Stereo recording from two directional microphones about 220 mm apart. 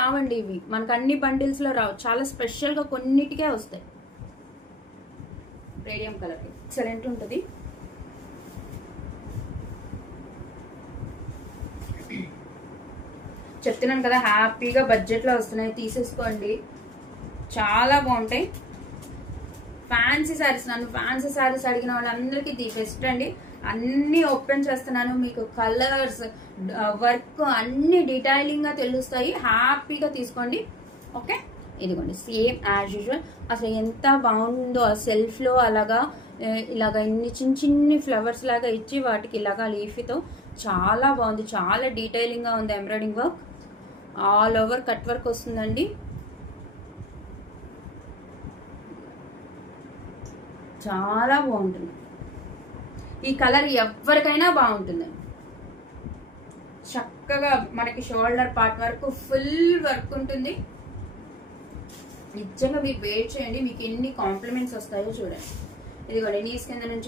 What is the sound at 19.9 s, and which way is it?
A woman's voice, 10° left (ahead or behind).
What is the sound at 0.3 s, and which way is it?
A woman's voice, 20° left (ahead or behind).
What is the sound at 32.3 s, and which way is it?
Speech, 20° left (ahead or behind).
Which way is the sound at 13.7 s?
5° left (ahead or behind).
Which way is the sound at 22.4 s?
15° left (ahead or behind).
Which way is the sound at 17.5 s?
5° left (ahead or behind).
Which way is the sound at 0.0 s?
20° left (ahead or behind).